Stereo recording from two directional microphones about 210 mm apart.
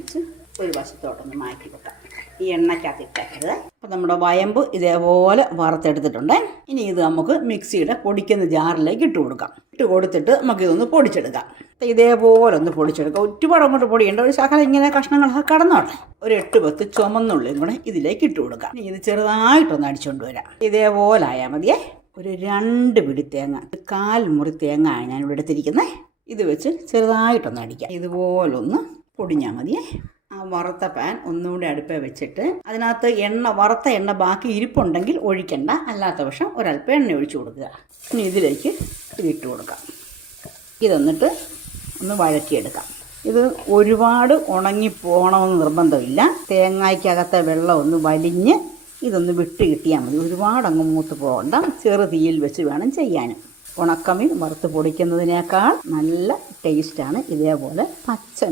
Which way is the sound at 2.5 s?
35° right (ahead or behind).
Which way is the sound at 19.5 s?
25° right (ahead or behind).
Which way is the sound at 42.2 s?
35° right (ahead or behind).